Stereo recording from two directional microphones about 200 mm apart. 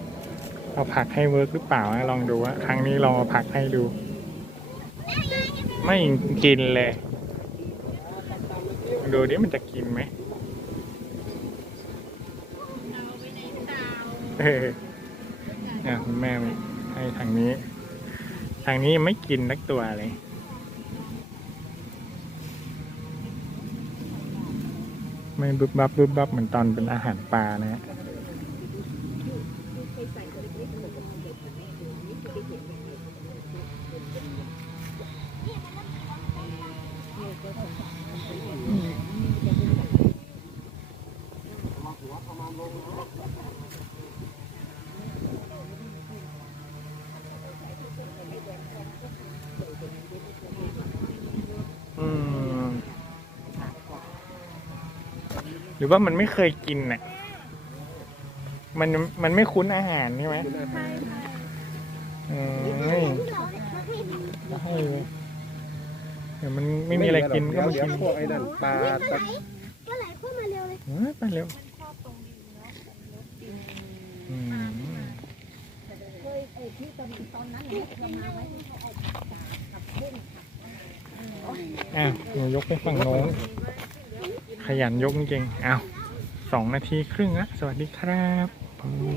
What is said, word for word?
เอาผักให้เวิร์กหรือเปล่านะลองดูว่าครั้งนี้ลองเอาผักให้ดูไม่กินเลยดูดิมันจะกินไหมเออเนี่ยคุณแม่ให้ทางนี้ทางนี้ไม่กินนักตัวเลยไม่บึบบับบึบบับเหมือนตอนเป็นอาหารปลานะฮะหรือว่ามันไม่เคยกินน่ะมันมันไม่คุ้นอาหารใช่ไหมใช่ใช่อืมให้เลยเดี๋ยวมันไม่มีอะไรกินก็มากินพวกไอ้นั่นปลาตะก็ไหลเข้ามาเร็วเลยไปเร็วอืมเคยไอ้ที่ตอนตอนนั้นเนี่ยเรามาไว้เขาเอากับเพื่อนอ่ะหนูยกไปฝั่งโน้นขยันยกจริงๆอ้าวสองนาทีครึ่งนะสวัสดีครับ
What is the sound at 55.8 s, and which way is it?
Speech, 5° left (ahead or behind).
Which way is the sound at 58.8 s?
10° left (ahead or behind).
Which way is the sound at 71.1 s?
10° left (ahead or behind).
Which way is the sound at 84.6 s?
5° left (ahead or behind).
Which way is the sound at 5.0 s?
30° left (ahead or behind).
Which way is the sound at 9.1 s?
Centre (ahead or behind).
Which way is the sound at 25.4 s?
10° left (ahead or behind).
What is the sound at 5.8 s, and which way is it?
Speech, 5° left (ahead or behind).